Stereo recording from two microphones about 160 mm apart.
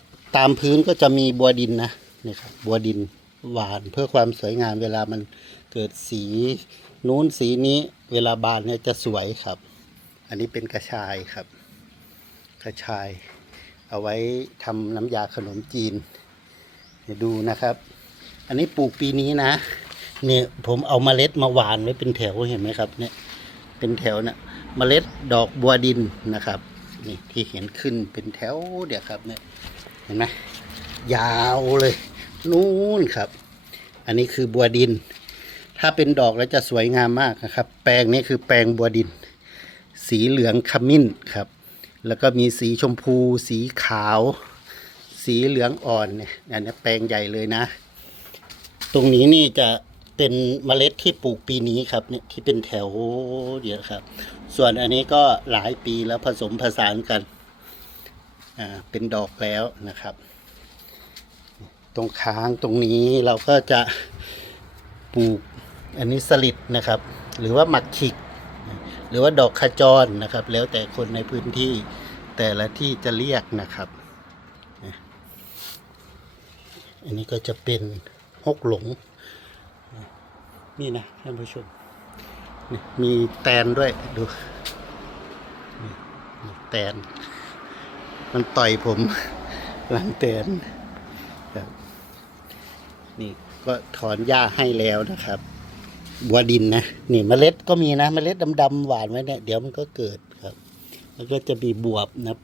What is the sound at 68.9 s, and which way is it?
Speech, 35° right (ahead or behind).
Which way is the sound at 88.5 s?
Centre (ahead or behind).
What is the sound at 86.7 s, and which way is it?
Speech, centre (ahead or behind).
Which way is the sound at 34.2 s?
35° right (ahead or behind).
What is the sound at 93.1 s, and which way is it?
Speech, 35° right (ahead or behind).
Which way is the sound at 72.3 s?
25° right (ahead or behind).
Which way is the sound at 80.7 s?
55° right (ahead or behind).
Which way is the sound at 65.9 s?
25° right (ahead or behind).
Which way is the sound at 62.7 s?
35° right (ahead or behind).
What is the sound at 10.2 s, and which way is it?
Speech, 20° right (ahead or behind).